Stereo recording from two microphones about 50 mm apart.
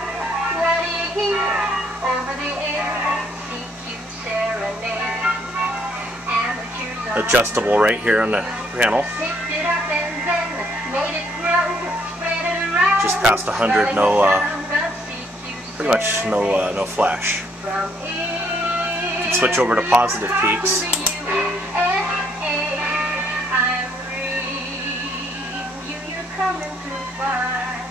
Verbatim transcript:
Letting here over the air, see cute serenade. And the curious adjustable right here on the panel. Picked it up and then made it grow, spread it around. Just past one hundred, no, uh, pretty much no, uh, no flash. You can switch over to positive peaks.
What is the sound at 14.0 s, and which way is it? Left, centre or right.
Music, right.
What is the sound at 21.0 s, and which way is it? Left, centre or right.
Music, right.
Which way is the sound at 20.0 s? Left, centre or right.
Right.